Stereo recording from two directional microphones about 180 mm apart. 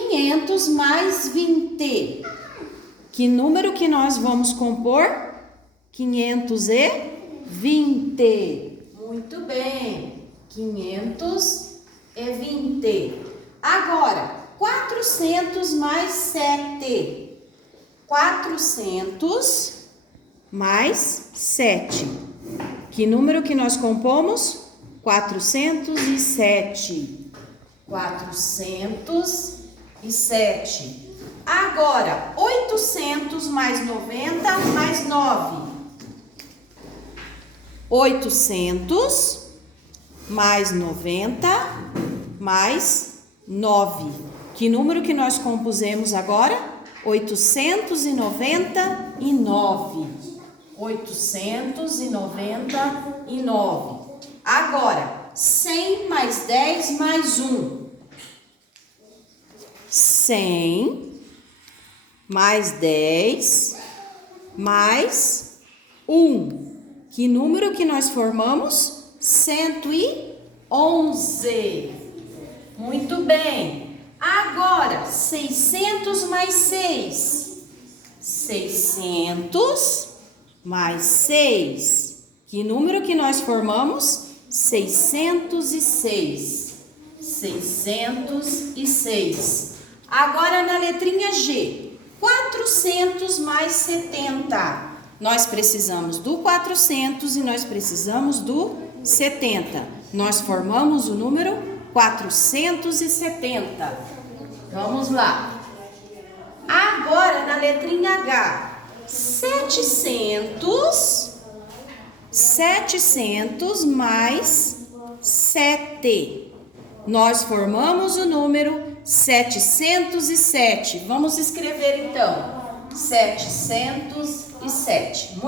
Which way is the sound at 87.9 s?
5° left (ahead or behind).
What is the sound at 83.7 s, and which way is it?
A woman's voice, 45° left (ahead or behind).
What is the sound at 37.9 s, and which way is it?
A woman's voice, 35° left (ahead or behind).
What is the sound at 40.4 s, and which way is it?
A woman's voice, 40° left (ahead or behind).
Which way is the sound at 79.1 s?
35° left (ahead or behind).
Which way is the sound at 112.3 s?
50° left (ahead or behind).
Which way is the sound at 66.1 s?
50° left (ahead or behind).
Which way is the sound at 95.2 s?
45° left (ahead or behind).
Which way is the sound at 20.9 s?
45° left (ahead or behind).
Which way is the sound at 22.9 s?
50° left (ahead or behind).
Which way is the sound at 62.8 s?
50° left (ahead or behind).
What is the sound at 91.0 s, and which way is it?
A woman's voice, 45° left (ahead or behind).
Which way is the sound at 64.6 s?
50° left (ahead or behind).